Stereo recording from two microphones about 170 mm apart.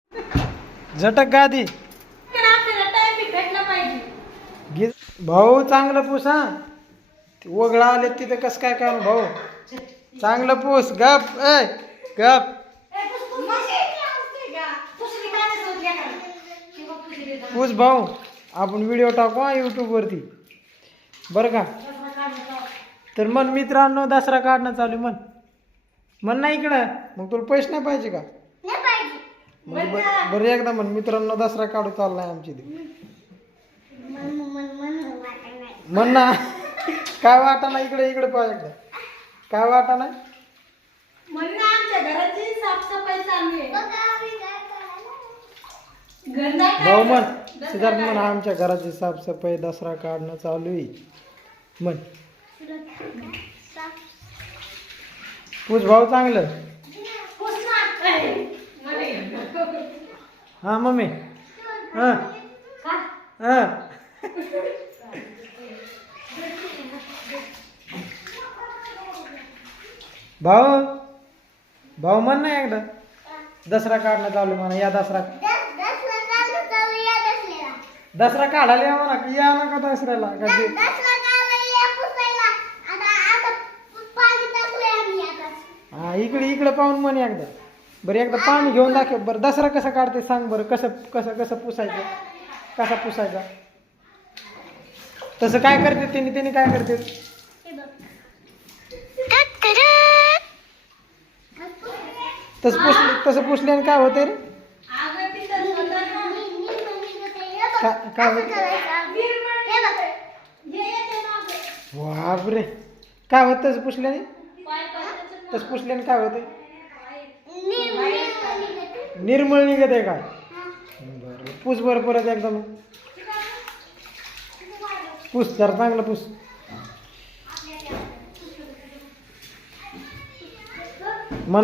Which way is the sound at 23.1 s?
5° right (ahead or behind).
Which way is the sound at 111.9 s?
Centre (ahead or behind).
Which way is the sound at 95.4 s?
Centre (ahead or behind).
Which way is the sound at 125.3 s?
Centre (ahead or behind).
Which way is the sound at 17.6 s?
5° right (ahead or behind).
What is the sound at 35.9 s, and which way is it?
Speech, 5° right (ahead or behind).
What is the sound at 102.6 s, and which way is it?
Speech, centre (ahead or behind).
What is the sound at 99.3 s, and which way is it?
Music, 55° left (ahead or behind).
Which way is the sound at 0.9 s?
Centre (ahead or behind).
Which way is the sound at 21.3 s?
Centre (ahead or behind).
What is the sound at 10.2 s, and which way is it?
A man's voice, centre (ahead or behind).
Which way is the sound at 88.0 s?
Centre (ahead or behind).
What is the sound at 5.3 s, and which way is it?
A man's voice, 10° right (ahead or behind).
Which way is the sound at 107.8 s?
5° left (ahead or behind).